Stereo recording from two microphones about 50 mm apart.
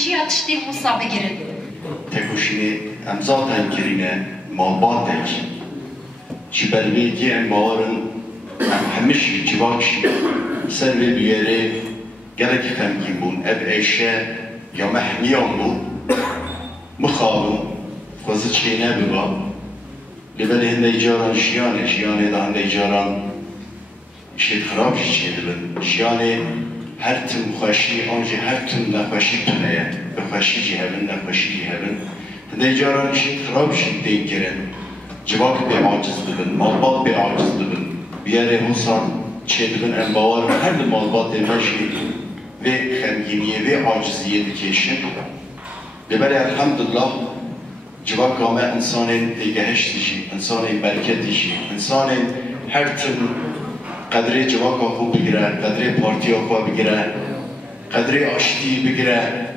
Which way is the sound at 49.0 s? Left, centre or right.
Left.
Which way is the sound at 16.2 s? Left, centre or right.
Left.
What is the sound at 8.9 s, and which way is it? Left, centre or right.
A man's voice, left.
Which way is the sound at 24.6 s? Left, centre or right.
Left.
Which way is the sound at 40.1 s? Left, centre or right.
Left.